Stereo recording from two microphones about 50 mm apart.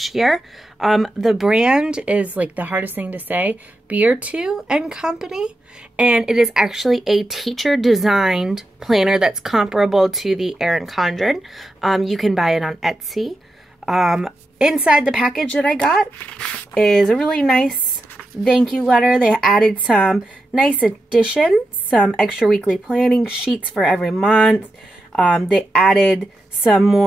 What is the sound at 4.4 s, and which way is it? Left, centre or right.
Speech, centre.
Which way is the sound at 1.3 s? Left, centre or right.
Centre.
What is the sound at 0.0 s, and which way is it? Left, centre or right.
Speech, centre.